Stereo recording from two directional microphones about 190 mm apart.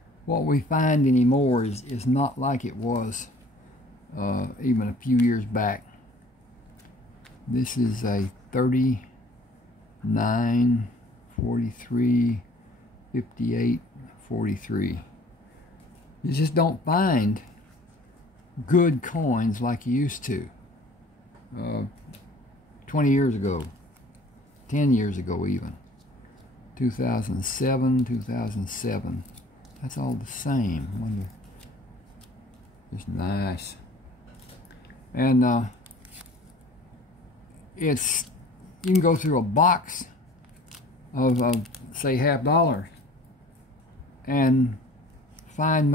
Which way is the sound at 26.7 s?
45° left (ahead or behind).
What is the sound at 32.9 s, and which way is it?
Speech, 50° left (ahead or behind).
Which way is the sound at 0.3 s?
50° left (ahead or behind).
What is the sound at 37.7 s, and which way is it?
Speech, 45° left (ahead or behind).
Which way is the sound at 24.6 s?
40° left (ahead or behind).